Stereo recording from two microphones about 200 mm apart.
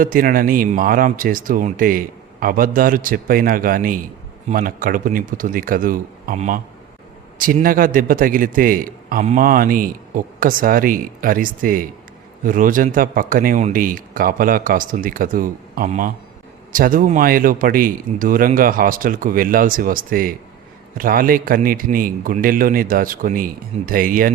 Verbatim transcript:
తినడని మారాం చేస్తూ ఉంటే అబద్ధాలు చెప్పైనా కానీ మన కడుపు నింపుతుంది కదూ అమ్మ. చిన్నగా దెబ్బ తగిలితే అమ్మా అని ఒక్కసారి అరిస్తే రోజంతా పక్కనే ఉండి కాపలా కాస్తుంది కదూ అమ్మ. చదువు మాయలో పడి దూరంగా హాస్టల్కు వెళ్ళాల్సి వస్తే రాలే కన్నీటిని గుండెల్లోనే దాచుకొని ధైర్యాన్ని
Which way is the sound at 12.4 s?
40° right (ahead or behind).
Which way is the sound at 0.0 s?
45° right (ahead or behind).